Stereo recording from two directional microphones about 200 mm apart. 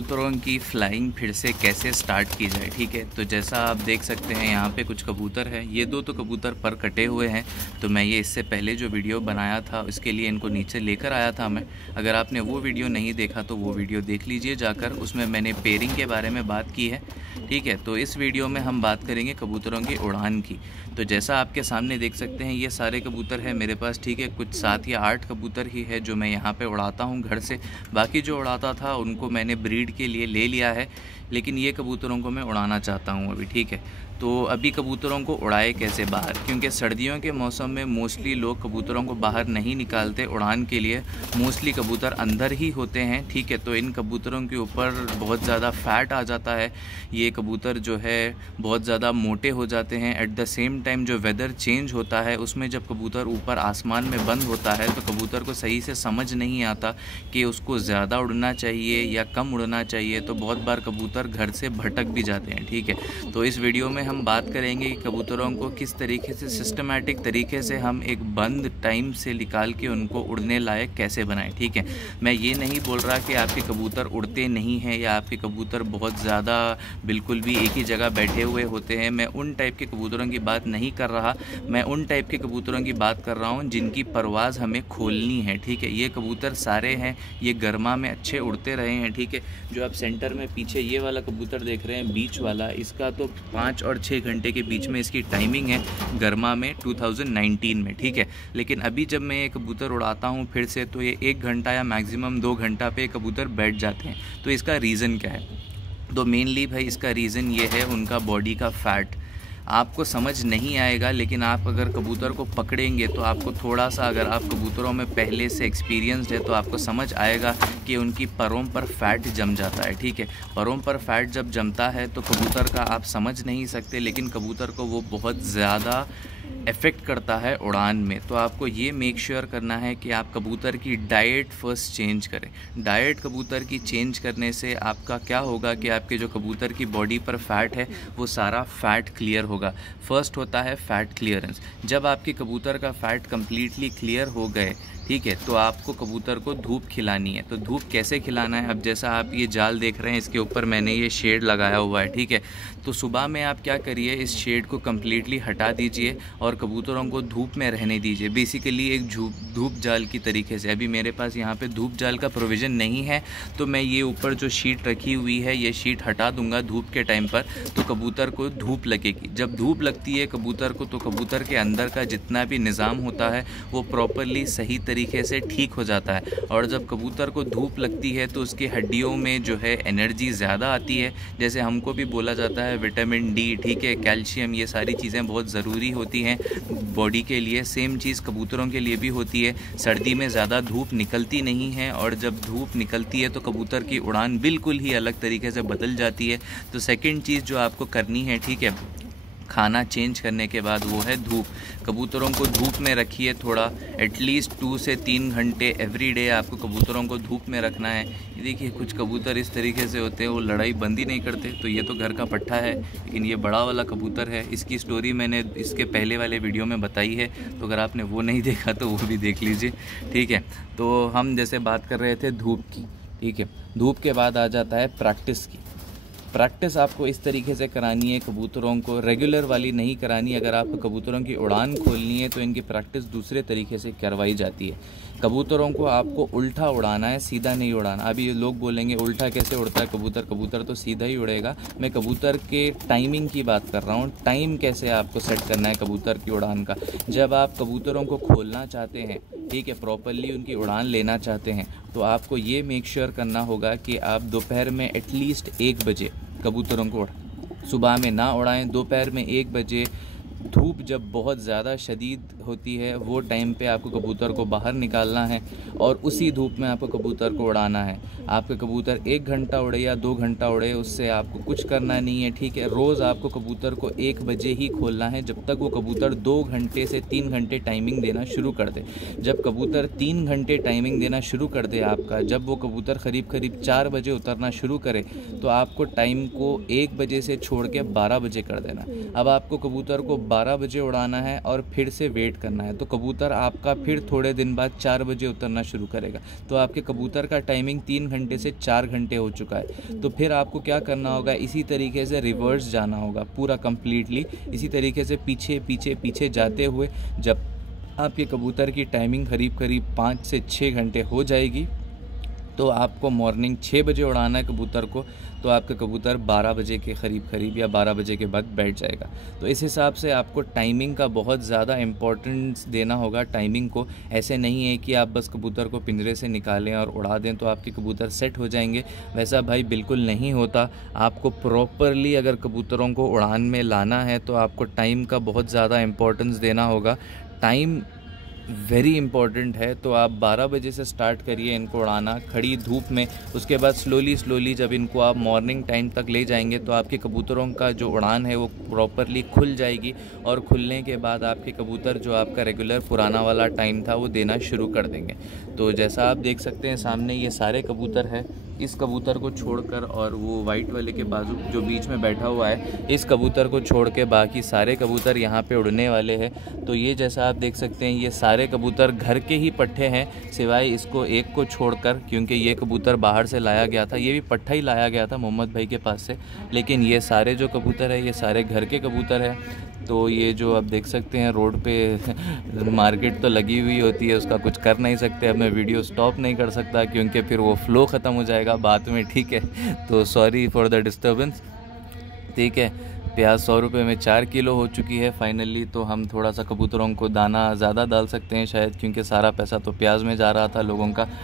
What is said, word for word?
कबूतरों की फ्लाइंग फिर से कैसे स्टार्ट की जाए। ठीक है, तो जैसा आप देख सकते हैं यहाँ पे कुछ कबूतर है, ये दो तो कबूतर पर कटे हुए हैं, तो मैं ये इससे पहले जो वीडियो बनाया था उसके लिए इनको नीचे लेकर आया था मैं। अगर आपने वो वीडियो नहीं देखा तो वो वीडियो देख लीजिए जाकर, उसमें मैंने पेयरिंग के बारे में बात की है। ठीक है, तो इस वीडियो में हम बात करेंगे कबूतरों की उड़ान की। तो जैसा आपके सामने देख सकते हैं ये सारे कबूतर है मेरे पास। ठीक है, कुछ सात या आठ कबूतर ही है जो मैं यहाँ पे उड़ाता हूँ घर से, बाकी जो उड़ाता था उनको मैंने ब्रीड के लिए ले लिया है, लेकिन ये कबूतरों को मैं उड़ाना चाहता हूँ अभी। ठीक है, तो अभी कबूतरों को उड़ाए कैसे बाहर, क्योंकि सर्दियों के मौसम में मोस्टली लोग कबूतरों को बाहर नहीं निकालते उड़ान के लिए, मोस्टली कबूतर अंदर ही होते हैं। ठीक है, तो इन कबूतरों के ऊपर बहुत ज़्यादा फ़ैट आ जाता है, ये कबूतर जो है बहुत ज़्यादा मोटे हो जाते हैं। एट द सेम टाइम जो वेदर चेंज होता है उसमें जब कबूतर ऊपर आसमान में बंद होता है तो कबूतर को सही से समझ नहीं आता कि उसको ज़्यादा उड़ना चाहिए या कम उड़ना चाहिए, तो बहुत बार कबूतर घर से भटक भी जाते हैं। ठीक है, तो इस वीडियो में हम बात करेंगे कि कबूतरों को किस तरीके से सिस्टमैटिक तरीके से हम एक बंद टाइम से निकाल के उनको उड़ने लायक कैसे बनाएं। ठीक है, मैं ये नहीं बोल रहा कि आपके कबूतर उड़ते नहीं हैं या आपके कबूतर बहुत ज़्यादा बिल्कुल भी एक ही जगह बैठे हुए होते हैं, मैं उन टाइप के कबूतरों की बात नहीं कर रहा। मैं उन टाइप के कबूतरों की बात कर रहा हूँ जिनकी परवाज़ हमें खोलनी है। ठीक है, ये कबूतर सारे हैं, ये गर्मा में अच्छे उड़ते रहे हैं। ठीक है, जो आप सेंटर में पीछे ये वाला कबूतर देख रहे हैं बीच वाला, इसका तो पाँच और छः घंटे के बीच में इसकी टाइमिंग है गर्मा में दो हज़ार उन्नीस में। ठीक है, लेकिन अभी जब मैं ये कबूतर उड़ाता हूँ फिर से तो ये एक घंटा या मैक्सिमम दो घंटा पे कबूतर बैठ जाते हैं। तो इसका रीज़न क्या है? तो मेनली भाई इसका रीज़न ये है उनका बॉडी का फ़ैट। आपको समझ नहीं आएगा, लेकिन आप अगर कबूतर को पकड़ेंगे तो आपको थोड़ा सा, अगर आप कबूतरों में पहले से एक्सपीरियंस्ड है तो आपको समझ आएगा कि उनकी परों पर फ़ैट जम जाता है। ठीक है, परों पर फ़ैट जब जमता है तो कबूतर का आप समझ नहीं सकते, लेकिन कबूतर को वो बहुत ज़्यादा इफ़ेक्ट करता है उड़ान में। तो आपको ये मेक श्योर करना है कि आप कबूतर की डाइट फर्स्ट चेंज करें। डाइट कबूतर की चेंज करने से आपका क्या होगा कि आपके जो कबूतर की बॉडी पर फ़ैट है वो सारा फ़ैट क्लियर होगा। फर्स्ट होता है फ़ैट क्लियरेंस। जब आपके कबूतर का फ़ैट कम्प्लीटली क्लियर हो गए, ठीक है, तो आपको कबूतर को धूप खिलानी है। तो धूप कैसे खिलाना है? अब जैसा आप ये जाल देख रहे हैं इसके ऊपर मैंने ये शेड लगाया हुआ है। ठीक है, तो सुबह में आप क्या करिए, इस शेड को कम्प्लीटली हटा दीजिए और कबूतरों को धूप में रहने दीजिए, बेसिकली एक धूप जाल की तरीके से। अभी मेरे पास यहाँ पे धूप जाल का प्रोविज़न नहीं है, तो मैं ये ऊपर जो शीट रखी हुई है ये शीट हटा दूँगा धूप के टाइम पर, तो कबूतर को धूप लगेगी। जब धूप लगती है कबूतर को तो कबूतर के अंदर का जितना भी निज़ाम होता है वो प्रॉपरली सही तरीके से ठीक हो जाता है। और जब कबूतर को धूप लगती है तो उसकी हड्डियों में जो है एनर्जी ज़्यादा आती है, जैसे हमको भी बोला जाता है विटामिन डी, ठीक है, कैल्शियम, ये सारी चीज़ें बहुत ज़रूरी होती हैं बॉडी के लिए। सेम चीज़ कबूतरों के लिए भी होती है। सर्दी में ज़्यादा धूप निकलती नहीं है और जब धूप निकलती है तो कबूतर की उड़ान बिल्कुल ही अलग तरीके से बदल जाती है। तो सेकेंड चीज़ जो आपको करनी है, ठीक है, खाना चेंज करने के बाद, वो है धूप। कबूतरों को धूप में रखिए थोड़ा, एटलीस्ट टू से तीन घंटे एवरी डे आपको कबूतरों को धूप में रखना है। देखिए कुछ कबूतर इस तरीके से होते हैं, वो लड़ाई बंद ही नहीं करते। तो ये तो घर का पट्ठा है, लेकिन ये बड़ा वाला कबूतर है। इसकी स्टोरी मैंने इसके पहले वाले वीडियो में बताई है, तो अगर आपने वो नहीं देखा तो वो भी देख लीजिए, ठीक है। तो हम जैसे बात कर रहे थे धूप की, ठीक है। धूप के बाद आ जाता है प्रैक्टिस की। प्रैक्टिस आपको इस तरीके से करानी है कबूतरों को, रेगुलर वाली नहीं करानी। अगर आपको कबूतरों की उड़ान खोलनी है तो इनकी प्रैक्टिस दूसरे तरीके से करवाई जाती है। कबूतरों को आपको उल्टा उड़ाना है, सीधा नहीं उड़ाना। अभी लोग बोलेंगे उल्टा कैसे उड़ता है कबूतर, कबूतर तो सीधा ही उड़ेगा। मैं कबूतर के टाइमिंग की बात कर रहा हूँ, टाइम कैसे आपको सेट करना है कबूतर की उड़ान का। जब आप कबूतरों को खोलना चाहते हैं, ठीक है, प्रॉपरली उनकी उड़ान लेना चाहते हैं, तो आपको ये मेक श्योर करना होगा कि आप दोपहर में एटलीस्ट एक बजे कबूतरों को उड़ाएं। सुबह में ना उड़ाएं, दोपहर में एक बजे धूप जब बहुत ज़्यादा शदीद होती है वो टाइम पे आपको कबूतर को बाहर निकालना है और उसी धूप में आपको कबूतर को उड़ाना है। आपके कबूतर एक घंटा उड़े या दो घंटा उड़े, उससे आपको कुछ करना नहीं है, ठीक है। रोज़ आपको कबूतर को एक बजे ही खोलना है, जब तक वो कबूतर दो घंटे से तीन घंटे टाइमिंग देना शुरू कर दे। जब कबूतर तीन घंटे टाइमिंग देना शुरू कर दे आपका, जब वो कबूतर करीब करीब चार बजे उतरना शुरू करे, तो आपको टाइम को एक बजे से छोड़ के बारह बजे कर देना। अब आपको कबूतर को बारह बजे उड़ाना है और फिर से वेट करना है, तो कबूतर आपका फिर थोड़े दिन बाद चार बजे उतरना शुरू करेगा। तो आपके कबूतर का टाइमिंग तीन घंटे से चार घंटे हो चुका है। तो फिर आपको क्या करना होगा, इसी तरीके से रिवर्स जाना होगा पूरा कंप्लीटली, इसी तरीके से पीछे पीछे पीछे जाते हुए जब आपके कबूतर की टाइमिंग करीब करीब पाँच से छः घंटे हो जाएगी, तो आपको मॉर्निंग छः बजे उड़ाना है कबूतर को, तो आपका कबूतर बारह बजे के करीब करीब या बारह बजे के बाद बैठ जाएगा। तो इस हिसाब से आपको टाइमिंग का बहुत ज़्यादा इम्पोर्टेंस देना होगा टाइमिंग को। ऐसे नहीं है कि आप बस कबूतर को पिंजरे से निकालें और उड़ा दें तो आपके कबूतर सेट हो जाएंगे, वैसा भाई बिल्कुल नहीं होता। आपको प्रॉपरली अगर कबूतरों को उड़ान में लाना है तो आपको टाइम का बहुत ज़्यादा इम्पोर्टेंस देना होगा। टाइम वेरी इंपॉर्टेंट है। तो आप बारह बजे से स्टार्ट करिए इनको उड़ाना खड़ी धूप में, उसके बाद स्लोली स्लोली जब इनको आप मॉर्निंग टाइम तक ले जाएंगे तो आपके कबूतरों का जो उड़ान है वो प्रॉपरली खुल जाएगी, और खुलने के बाद आपके कबूतर जो आपका रेगुलर पुराना वाला टाइम था वो देना शुरू कर देंगे। तो जैसा आप देख सकते हैं सामने ये सारे कबूतर हैं, इस कबूतर को छोड़कर और वो वाइट वाले के बाजू जो बीच में बैठा हुआ है, इस कबूतर को छोड़ के बाकी सारे कबूतर यहाँ पे उड़ने वाले हैं। तो ये जैसा आप देख सकते हैं ये सारे कबूतर घर के ही पट्ठे हैं, सिवाय इसको एक को छोड़कर, क्योंकि ये कबूतर बाहर से लाया गया था, ये भी पट्ठा ही लाया गया था मोहम्मद भाई के पास से। लेकिन ये सारे जो कबूतर है ये सारे घर के कबूतर हैं। तो ये जो आप देख सकते हैं रोड पे मार्केट तो लगी हुई होती है, उसका कुछ कर नहीं सकते। अब मैं वीडियो स्टॉप नहीं कर सकता क्योंकि फिर वो फ्लो ख़त्म हो जाएगा बाद में, ठीक है। तो सॉरी फॉर द डिस्टर्बेंस, ठीक है। प्याज सौ रुपये में चार किलो हो चुकी है फाइनली। तो हम थोड़ा सा कबूतरों को दाना ज़्यादा डाल सकते हैं शायद, क्योंकि सारा पैसा तो प्याज में जा रहा था लोगों का।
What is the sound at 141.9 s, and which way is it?
Speech, 5° right (ahead or behind).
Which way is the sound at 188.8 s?
5° left (ahead or behind).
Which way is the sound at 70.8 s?
Centre (ahead or behind).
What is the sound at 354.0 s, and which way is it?
Speech, 40° right (ahead or behind).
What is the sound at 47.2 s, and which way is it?
Speech, centre (ahead or behind).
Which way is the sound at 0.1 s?
Centre (ahead or behind).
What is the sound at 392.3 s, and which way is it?
Speech, 40° right (ahead or behind).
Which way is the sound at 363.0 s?
30° right (ahead or behind).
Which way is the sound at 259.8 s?
30° right (ahead or behind).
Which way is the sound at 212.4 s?
5° right (ahead or behind).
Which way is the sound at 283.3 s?
30° right (ahead or behind).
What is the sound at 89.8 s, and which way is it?
Speech, 35° right (ahead or behind).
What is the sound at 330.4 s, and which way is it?
A man's voice, 40° right (ahead or behind).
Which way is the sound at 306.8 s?
30° right (ahead or behind).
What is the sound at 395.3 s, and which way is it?
Speech, 25° right (ahead or behind).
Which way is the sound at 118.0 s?
5° left (ahead or behind).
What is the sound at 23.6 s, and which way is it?
Speech, centre (ahead or behind).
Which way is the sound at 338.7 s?
40° right (ahead or behind).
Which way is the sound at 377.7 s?
35° right (ahead or behind).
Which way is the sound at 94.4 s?
Centre (ahead or behind).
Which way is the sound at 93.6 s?
Centre (ahead or behind).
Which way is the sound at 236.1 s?
30° right (ahead or behind).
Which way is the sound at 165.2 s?
Centre (ahead or behind).